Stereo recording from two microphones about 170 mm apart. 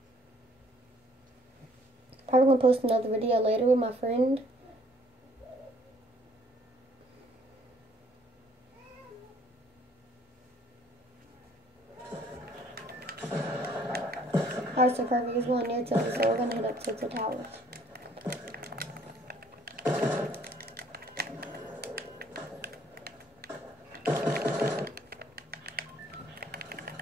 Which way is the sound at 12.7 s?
65° right (ahead or behind).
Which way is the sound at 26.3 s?
65° right (ahead or behind).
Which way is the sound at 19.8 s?
10° right (ahead or behind).